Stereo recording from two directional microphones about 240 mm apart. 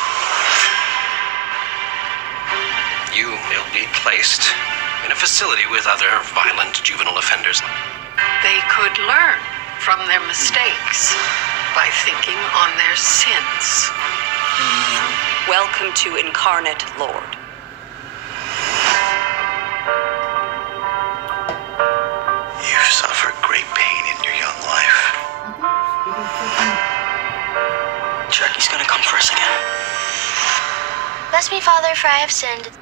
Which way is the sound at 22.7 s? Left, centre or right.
Right.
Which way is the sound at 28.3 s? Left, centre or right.
Right.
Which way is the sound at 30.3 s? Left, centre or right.
Right.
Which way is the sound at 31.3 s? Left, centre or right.
Right.